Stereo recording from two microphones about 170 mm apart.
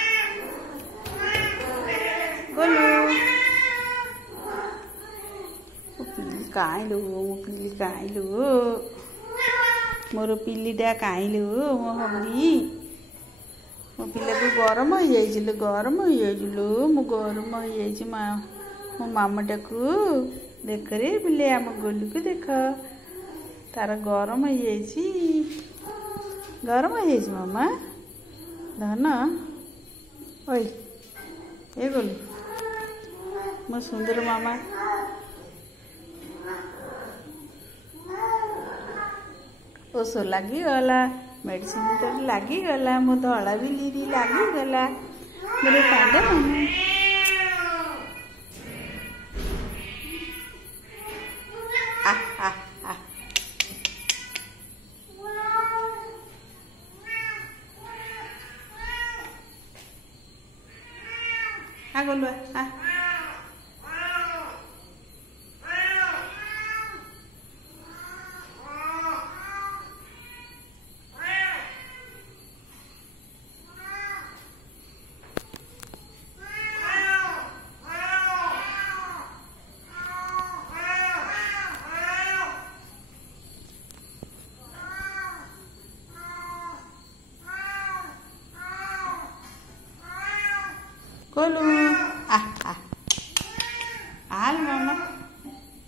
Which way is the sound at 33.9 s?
35° left (ahead or behind).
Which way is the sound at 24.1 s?
10° left (ahead or behind).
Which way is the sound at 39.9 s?
20° left (ahead or behind).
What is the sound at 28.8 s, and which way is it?
Music, 10° right (ahead or behind).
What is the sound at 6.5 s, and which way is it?
A woman's voice, 20° left (ahead or behind).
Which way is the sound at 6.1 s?
20° left (ahead or behind).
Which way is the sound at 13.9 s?
10° left (ahead or behind).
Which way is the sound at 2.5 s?
Centre (ahead or behind).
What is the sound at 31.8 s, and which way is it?
A woman's voice, 5° left (ahead or behind).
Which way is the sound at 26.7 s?
5° right (ahead or behind).